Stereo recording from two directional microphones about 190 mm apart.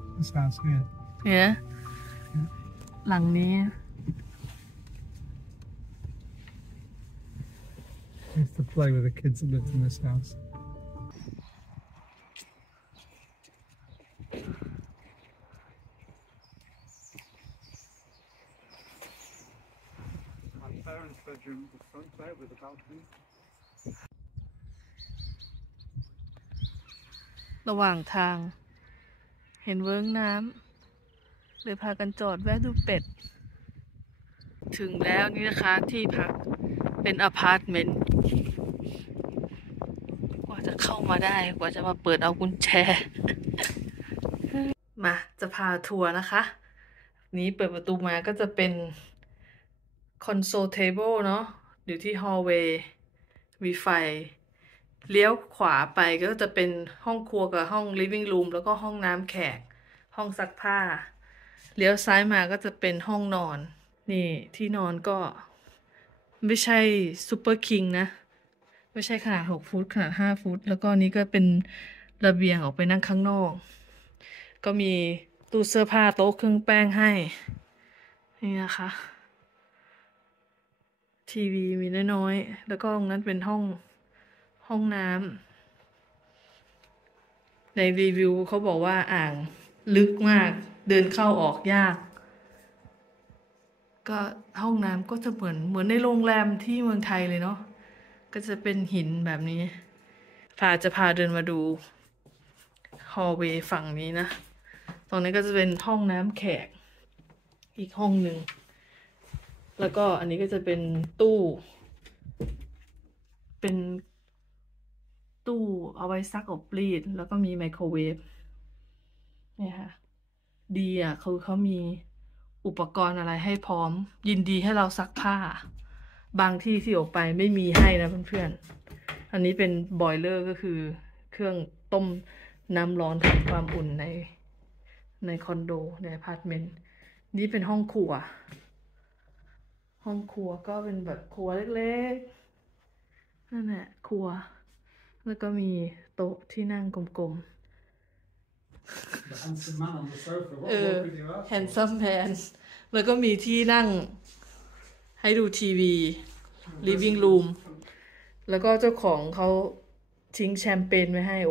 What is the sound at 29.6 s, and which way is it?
Speech, 15° right (ahead or behind).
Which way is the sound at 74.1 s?
5° right (ahead or behind).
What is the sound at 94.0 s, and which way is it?
A woman's voice, centre (ahead or behind).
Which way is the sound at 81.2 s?
5° left (ahead or behind).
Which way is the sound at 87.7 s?
Centre (ahead or behind).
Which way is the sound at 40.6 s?
10° right (ahead or behind).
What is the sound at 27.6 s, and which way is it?
Speech, 15° right (ahead or behind).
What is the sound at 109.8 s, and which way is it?
A woman's voice, centre (ahead or behind).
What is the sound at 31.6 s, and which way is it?
Speech, 15° right (ahead or behind).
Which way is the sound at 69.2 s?
5° right (ahead or behind).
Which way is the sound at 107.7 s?
Centre (ahead or behind).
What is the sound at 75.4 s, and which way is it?
Speech, 15° right (ahead or behind).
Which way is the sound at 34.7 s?
5° right (ahead or behind).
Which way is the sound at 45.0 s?
5° left (ahead or behind).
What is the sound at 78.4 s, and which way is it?
Speech, centre (ahead or behind).